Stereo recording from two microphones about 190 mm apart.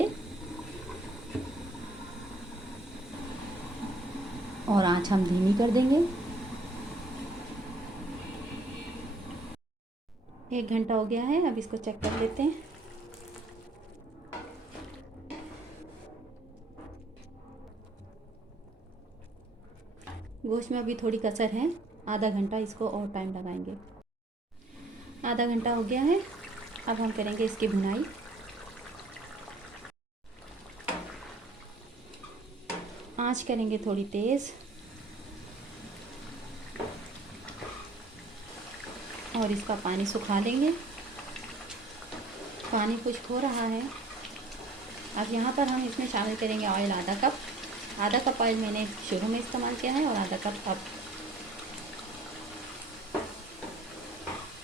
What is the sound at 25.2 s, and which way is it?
Speech, 40° right (ahead or behind).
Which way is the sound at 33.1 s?
40° right (ahead or behind).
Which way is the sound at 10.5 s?
40° right (ahead or behind).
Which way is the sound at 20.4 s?
40° right (ahead or behind).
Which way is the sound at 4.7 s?
25° right (ahead or behind).